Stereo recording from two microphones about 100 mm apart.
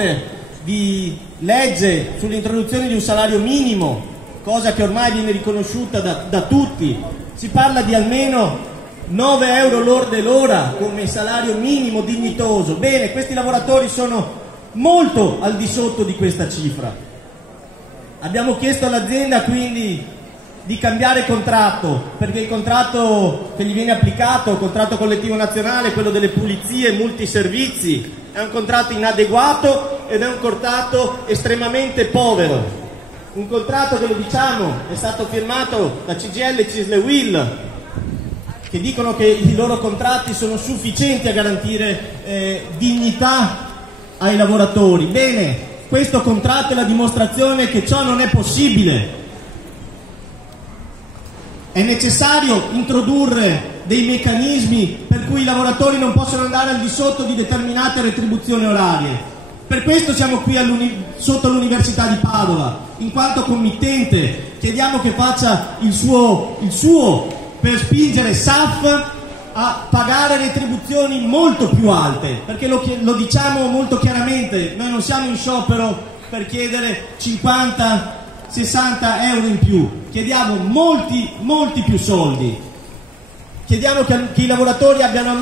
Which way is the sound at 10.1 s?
25° right (ahead or behind).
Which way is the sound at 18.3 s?
25° right (ahead or behind).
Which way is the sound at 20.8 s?
20° right (ahead or behind).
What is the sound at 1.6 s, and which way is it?
A man's voice, 25° right (ahead or behind).